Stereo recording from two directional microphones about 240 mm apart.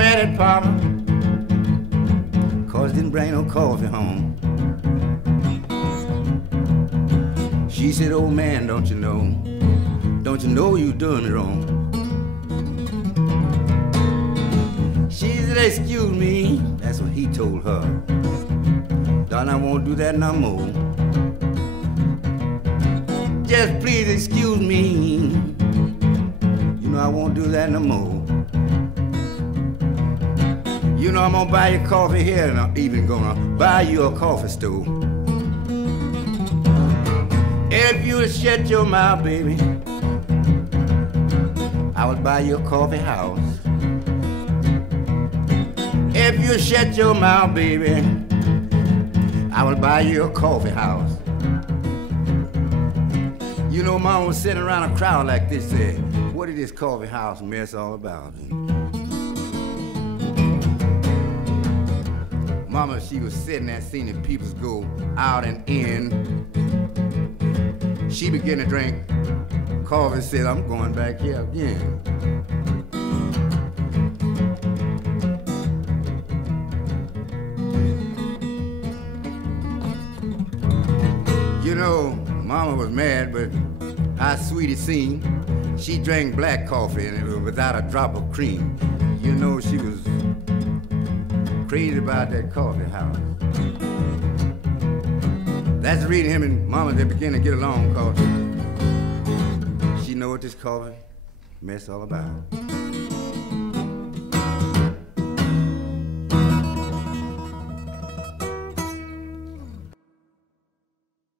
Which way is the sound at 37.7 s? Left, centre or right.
Right.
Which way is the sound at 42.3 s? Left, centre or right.
Right.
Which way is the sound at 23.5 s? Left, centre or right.
Right.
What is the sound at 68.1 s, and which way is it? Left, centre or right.
Speech, right.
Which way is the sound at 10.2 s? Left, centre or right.
Right.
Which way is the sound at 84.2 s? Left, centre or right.
Right.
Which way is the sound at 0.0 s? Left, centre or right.
Right.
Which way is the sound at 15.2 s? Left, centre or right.
Right.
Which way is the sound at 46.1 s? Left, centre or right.
Right.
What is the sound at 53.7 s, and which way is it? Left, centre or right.
Music, right.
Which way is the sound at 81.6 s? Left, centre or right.
Right.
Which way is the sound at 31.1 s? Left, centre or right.
Right.